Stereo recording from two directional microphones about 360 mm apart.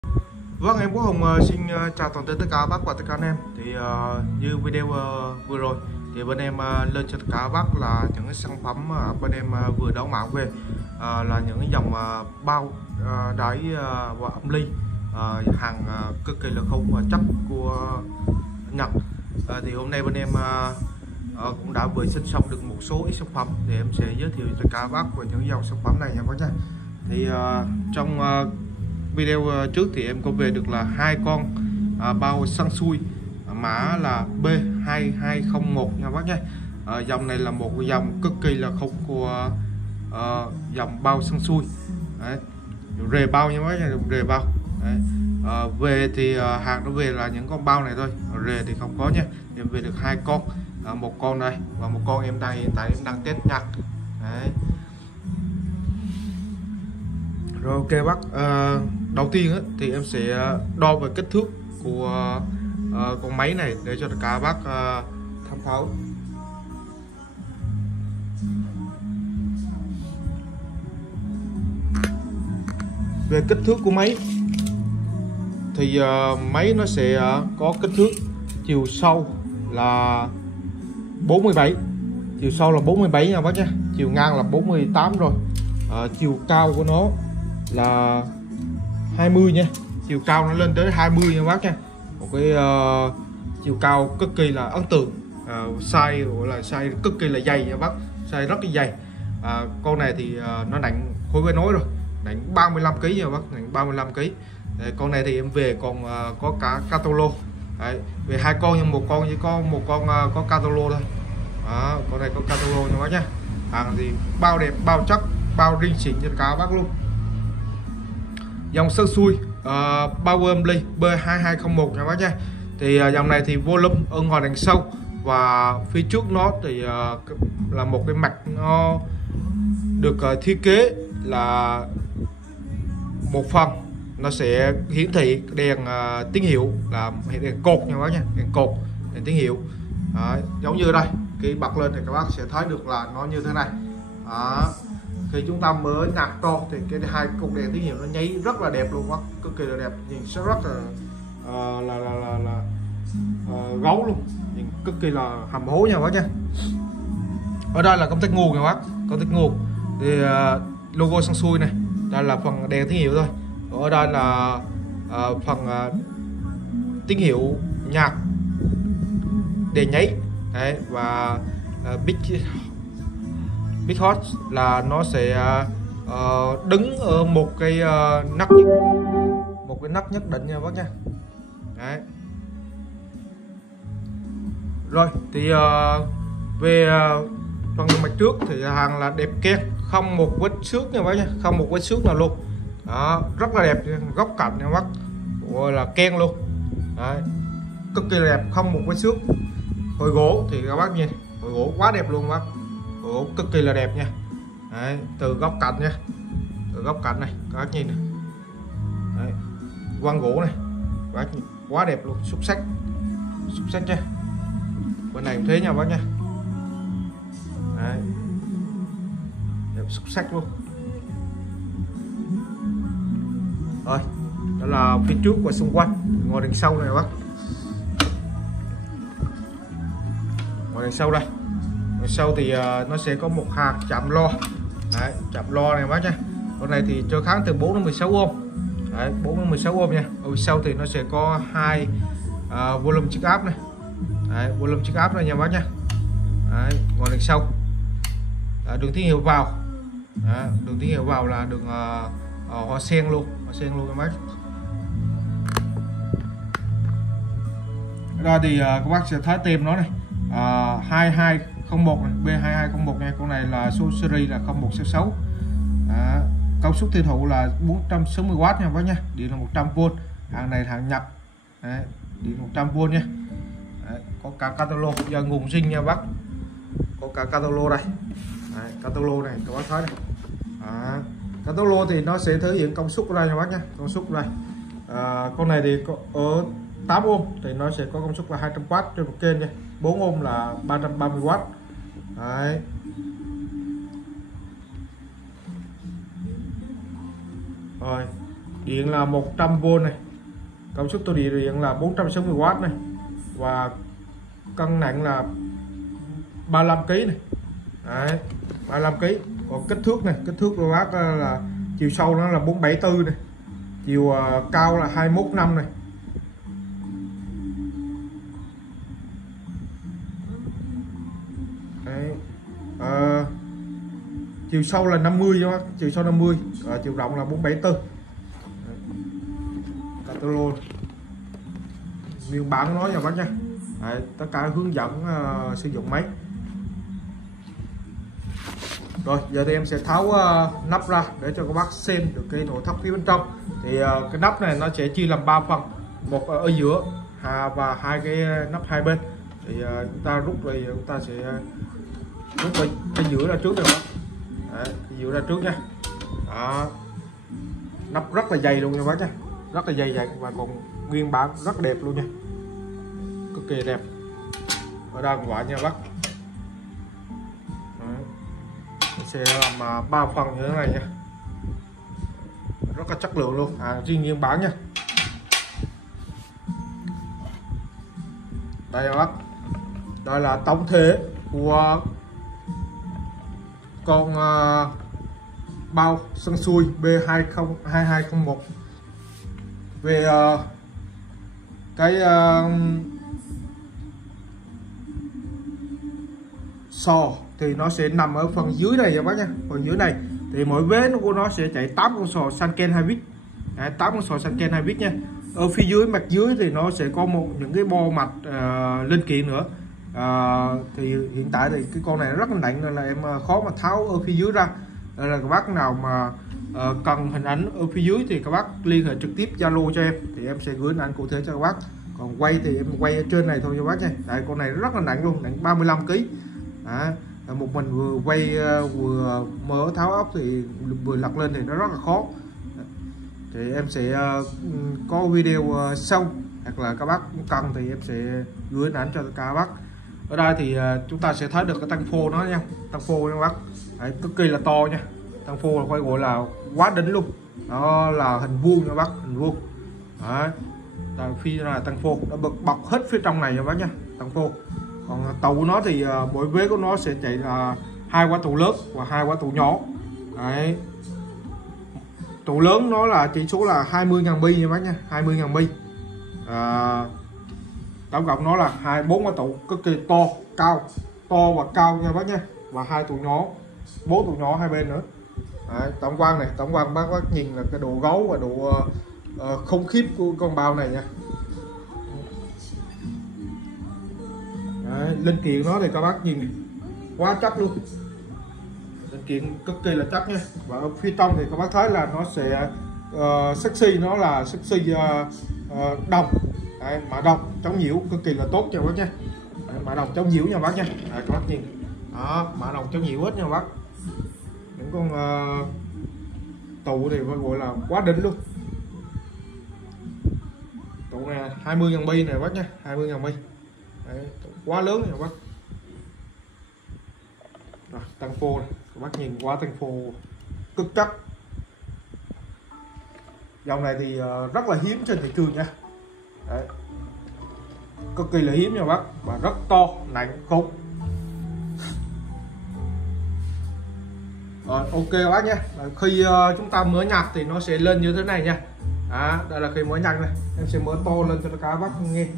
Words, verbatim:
Vâng, em Quốc Hùng uh, xin uh, chào toàn thể tất cả bác và tất cả anh em. Thì uh, như video uh, vừa rồi thì bên em uh, lên cho tất cả bác là những cái sản phẩm uh, bên em uh, vừa đón mạo về uh, là những cái dòng uh, bao uh, đáy uh, và âm ly uh, hàng uh, cực kỳ là khủng và chất của Nhật. Uh, thì hôm nay bên em uh, uh, cũng đã vừa xin xong được một số ít sản phẩm để em sẽ giới thiệu cho tất cả bác về những dòng sản phẩm này nha bác nhé. Thì uh, trong uh, video trước thì em có về được là hai con à, bao Sansui mã là B hai hai không một nha bác nhé. À, dòng này là một dòng cực kỳ là khủng của à, dòng bao Sansui. Đấy, rề bao nha bác nhé, rề bao. Đấy. À, về thì à, hàng nó về là những con bao này thôi, rề thì không có nha. Em về được hai con, à, một con này và một con em đang hiện tại em đang test nhặt. Đấy. Rồi ok bác, à, đầu tiên á, thì em sẽ đo về kích thước của uh, con máy này để cho tất cả bác uh, tham khảo. Về kích thước của máy thì uh, máy nó sẽ uh, có kích thước chiều sâu là bốn mươi bảy, chiều sâu là bốn mươi bảy nha bác nhé, chiều ngang là bốn mươi tám rồi, uh, chiều cao của nó là hai mươi nha, chiều cao nó lên tới hai mươi nha bác nha. Một cái uh, chiều cao cực kỳ là ấn tượng, uh, size gọi là size cực kỳ là dày nha bác, size rất là dày. Uh, con này thì uh, nó nặng khối với nối rồi, nặng ba mươi lăm ki lô gam nha bác, nặng ba mươi lăm ki lô gam. Đấy, con này thì em về còn uh, có cả Catolo. Đấy, về hai con nhưng một con chỉ có một con uh, có Catolo thôi. Đó, con này có Catolo nha bác nha. Hàng thì bao đẹp, bao chắc, bao riêng xịn cho cả bác luôn. Dòng Sansui uh, Power Ampli B hai hai không một nha bác nha. Thì uh, dòng này thì volume ở ngoài đằng sau và phía trước nó thì uh, là một cái mặt nó được uh, thiết kế là một phần nó sẽ hiển thị đèn uh, tín hiệu là đèn cột nha bác nha, đèn cột, đèn tín hiệu. Đấy, giống như đây khi bật lên thì các bác sẽ thấy được là nó như thế này. Đó. Khi chúng ta mở nhạc to thì cái hai cục đèn tín hiệu nó nháy rất là đẹp luôn, quá cực kỳ là đẹp, nhìn sẽ rất là uh, là là là, là uh, gấu luôn, nhìn cực kỳ là hầm hố nha bác nha. Ở đây là công tắc nguồn nha bác, công tắc nguồn thì uh, logo Sansui này, đây là phần đèn tín hiệu thôi. Ở đây là uh, phần uh, tín hiệu nhạc, đèn nháy. Đấy, và uh, big Big Hot là nó sẽ uh, đứng ở một cái uh, nấc nhất, một cái nấc nhất định nha bác nha. Đấy. Rồi thì uh, về uh, phần mặt trước thì hàng là đẹp keng, không một vết xước nha bác nha, không một vết xước nào luôn. Đó, rất là đẹp, góc cạnh nha bác, gọi là keng luôn. Đấy, cực kỳ đẹp, không một vết xước. Hồi gỗ thì các bác nhìn, hồi gỗ quá đẹp luôn bác. Gỗ cực kỳ là đẹp nha. Đấy, từ góc cạnh nha, từ góc cạnh này các bác nhìn này. Đấy, quăng gỗ này các bác nhìn, quá đẹp luôn, xuất sắc, xuất sắc nha. Bên này cũng thế nha bác nha. Đấy, đẹp xuất sắc luôn. Rồi, đó là phía trước và xung quanh. Ngồi đằng sau này bác, ngồi đằng sau đây. Đằng sau thì uh, nó sẽ có một hạt chạm lo. Đấy, chạm lo này bác nha. Con này thì cho kháng từ bốn đến mười sáu ohm. Đấy, bốn đến mười sáu ohm nha. Ở sau thì nó sẽ có hai uh, volume check áp này. Đấy, volume check áp này nha bác nha. Đấy, còn đằng sau Đấy, đường tín hiệu vào. Đấy, đường tín hiệu vào là đường uh, uh, hoa sen luôn, hoa sen luôn các bác. Ra thì uh, các bác sẽ thấy tem nó này, uh, hai hai không một này, B hai hai không một nha. Con này là số series là không một sáu sáu. Đó, công suất tiêu thụ là bốn trăm sáu mươi oát nha bác nha, điện là một trăm vôn. Hàng này hàng Nhật, Đấy, điện một trăm vôn nha. Đấy, có cả catalog giờ nguồn sinh nha bác, có cả catalog đây. Đấy, catalog này các bác thấy này. Đấy, catalog thì nó sẽ thể hiện công suất đây nha bác nha, công suất đây. À, con này thì có ở tám ôm thì nó sẽ có công suất là hai trăm oát trên một kênh nha, bốn ôm là ba trăm ba mươi oát. Đấy. Rồi, điện là một trăm vôn này, công suất tua điện là bốn trăm sáu mươi oát này, và cân nặng là ba mươi lăm ki lô gam này. Đấy, ba mươi lăm ki lô gam. Còn kích thước này, kích thước của bác là chiều sâu nó là bốn bảy tư này, chiều uh, cao là hai mốt năm này. Đấy. Uh, chiều sâu là năm mươi cho bác, chiều sâu năm mươi, và chiều rộng là bốn bảy tư. Catalog nguyên bản nói cho bác nha. Đấy, tất cả hướng dẫn uh, sử dụng máy. Rồi giờ thì em sẽ tháo uh, nắp ra để cho các bác xem được cái nội thất phía bên trong. Thì uh, cái nắp này nó sẽ chia làm ba phần, một ở giữa à, và hai cái nắp hai bên. Thì uh, chúng ta rút rồi chúng ta sẽ rút cái, cái giữa ra trước rồi bác. Đấy, cái giữa ra trước nha. Đó. Nắp rất là dày luôn nha bác nha, rất là dày dày và còn nguyên bản rất đẹp luôn nha, cực kỳ đẹp. Ở đây cũng vậy nha bác. Đấy. Sẽ làm uh, ba phần như thế này nha, rất là chất lượng luôn, à riêng nguyên bản nha. Đây nha bác, đây là tổng thể của con uh, bao sân xuôi B hai không hai hai không một. Về uh, cái uh, sò thì nó sẽ nằm ở phần dưới này nha bác nha. Phần dưới này thì mỗi vế của nó sẽ chạy tám con sò Sanken hai vít, tám con sò Sanken hai vít nha. Ở phía dưới mặt dưới thì nó sẽ có một những cái bo mạch uh, linh kiện nữa. Uh, thì hiện tại thì cái con này rất là nặng nên là em khó mà tháo ở phía dưới ra. Nên là các bác nào mà uh, cần hình ảnh ở phía dưới thì các bác liên hệ trực tiếp Zalo cho em, thì em sẽ gửi hình ảnh cụ thể cho các bác. Còn quay thì em quay ở trên này thôi cho bác nha. Đấy, con này rất là nặng luôn, nặng ba mươi lăm ki lô gam. À, một mình vừa quay vừa mở tháo ốc thì vừa lật lên thì nó rất là khó. Thì em sẽ uh, có video uh, sau, hoặc là các bác cần thì em sẽ gửi hình ảnh cho các bác. Ở đây thì uh, chúng ta sẽ thấy được cái tăng phô nó nha, tăng phô nha các bác. Đấy, cực kỳ là to nha, tăng phô là phải gọi là quá đỉnh luôn. Đó là hình vuông nha bác, hình vuông. Đấy, tại phi là tăng phô nó bật bọc hết phía trong này nha bác nha, tăng phô. Còn tàu của nó thì uh, mỗi vế của nó sẽ chạy là uh, hai quả tàu lớn và hai quả tàu nhỏ. Đấy, tàu lớn nó là chỉ số là hai mươi ngàn bi nha bác nha, hai mươi ngàn bi. À, tổng cộng nó là hai bốn quả tàu cực kỳ to, cao, to và cao nha bác nha, và hai tàu nhỏ, bốn tàu nhỏ hai bên nữa. Đấy, tổng quan này, tổng quan bác bác nhìn là cái độ gấu và độ uh, uh, không khiếp của con bao này nha. Đấy, linh kiện nó thì các bác nhìn quá chắc luôn, linh kiện cực kỳ là chắc nha. Và ở phía trong thì các bác thấy là nó sẽ uh, sexy, nó là sexy uh, uh, đồng. Đấy, mã đồng chống nhiễu cực kỳ là tốt nha bác nha. Đấy, mã đồng chống nhiễu nha bác nha. Đấy, các bác nhìn đó, mã đồng chống nhiễu hết nha bác. Những con uh, tụ thì phải gọi là quá đỉnh luôn. Tụ này hai mươi ngàn bi này bác nha, hai mươi ngàn bi. Đấy, quá lớn nha bác. Rồi, tăng phô này, các bác nhìn quá tăng phô cực chắc. Dòng này thì uh, rất là hiếm trên thị trường nha. Đấy, cực kỳ là hiếm nha bác, và rất to, nặng khủng. Rồi, ok các bác nha. Khi uh, chúng ta mở nhạc thì nó sẽ lên như thế này nha. Đó, đây là khi mở nhạc này, em sẽ mở to lên cho các bác nghe.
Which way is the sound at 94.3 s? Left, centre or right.
Centre.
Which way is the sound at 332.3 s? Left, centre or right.
Centre.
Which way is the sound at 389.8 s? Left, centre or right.
Centre.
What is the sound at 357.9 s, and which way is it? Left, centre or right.
Speech, centre.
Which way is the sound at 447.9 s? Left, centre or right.
Centre.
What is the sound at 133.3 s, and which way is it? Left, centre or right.
A man's voice, centre.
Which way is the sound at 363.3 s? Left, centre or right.
Centre.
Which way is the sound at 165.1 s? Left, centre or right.
Centre.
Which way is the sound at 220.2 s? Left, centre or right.
Centre.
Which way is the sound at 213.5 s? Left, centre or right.
Centre.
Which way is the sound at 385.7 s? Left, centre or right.
Centre.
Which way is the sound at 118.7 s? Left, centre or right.
Centre.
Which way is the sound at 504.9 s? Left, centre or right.
Centre.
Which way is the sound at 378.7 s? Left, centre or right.
Centre.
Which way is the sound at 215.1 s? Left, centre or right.
Centre.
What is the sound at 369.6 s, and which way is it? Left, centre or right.
Speech, centre.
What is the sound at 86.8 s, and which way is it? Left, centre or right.
Music, centre.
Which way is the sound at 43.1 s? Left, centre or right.
Centre.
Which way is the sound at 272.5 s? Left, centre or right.
Centre.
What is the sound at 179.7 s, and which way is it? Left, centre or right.
A man's voice, centre.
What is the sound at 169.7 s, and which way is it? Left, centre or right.
Speech, centre.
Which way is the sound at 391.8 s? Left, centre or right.
Centre.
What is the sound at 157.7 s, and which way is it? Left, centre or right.
A man's voice, centre.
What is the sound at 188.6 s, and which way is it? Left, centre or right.
A man's voice, centre.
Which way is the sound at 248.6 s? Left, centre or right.
Centre.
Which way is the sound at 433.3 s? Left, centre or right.
Centre.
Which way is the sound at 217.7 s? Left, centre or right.
Centre.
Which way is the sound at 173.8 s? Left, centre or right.
Centre.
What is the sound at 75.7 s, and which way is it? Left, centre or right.
Speech, centre.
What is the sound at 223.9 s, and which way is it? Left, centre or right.
A man's voice, centre.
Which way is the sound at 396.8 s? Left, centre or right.
Centre.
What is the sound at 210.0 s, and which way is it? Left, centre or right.
A man's voice, centre.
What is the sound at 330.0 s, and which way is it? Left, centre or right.
Speech, centre.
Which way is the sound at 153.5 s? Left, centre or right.
Centre.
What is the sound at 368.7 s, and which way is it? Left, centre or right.
Dishes, centre.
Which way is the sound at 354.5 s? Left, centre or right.
Centre.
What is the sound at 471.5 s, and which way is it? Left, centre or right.
A man's voice, centre.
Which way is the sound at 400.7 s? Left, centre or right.
Centre.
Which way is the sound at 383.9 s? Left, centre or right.
Centre.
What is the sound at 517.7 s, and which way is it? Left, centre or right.
Speech, centre.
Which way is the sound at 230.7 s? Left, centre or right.
Centre.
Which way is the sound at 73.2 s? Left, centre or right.
Centre.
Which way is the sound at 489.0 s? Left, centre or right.
Centre.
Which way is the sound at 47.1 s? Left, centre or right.
Centre.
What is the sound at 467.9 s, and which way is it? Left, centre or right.
Speech, centre.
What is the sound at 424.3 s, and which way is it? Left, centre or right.
A man's voice, centre.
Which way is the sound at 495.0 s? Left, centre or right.
Centre.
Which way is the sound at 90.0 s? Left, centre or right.
Centre.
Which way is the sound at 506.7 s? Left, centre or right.
Centre.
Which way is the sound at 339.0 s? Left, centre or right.
Centre.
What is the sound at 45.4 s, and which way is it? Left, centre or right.
A man's voice, centre.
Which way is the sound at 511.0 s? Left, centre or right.
Centre.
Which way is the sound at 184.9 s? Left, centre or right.
Centre.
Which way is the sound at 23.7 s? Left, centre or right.
Centre.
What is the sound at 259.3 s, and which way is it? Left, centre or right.
A man's voice, centre.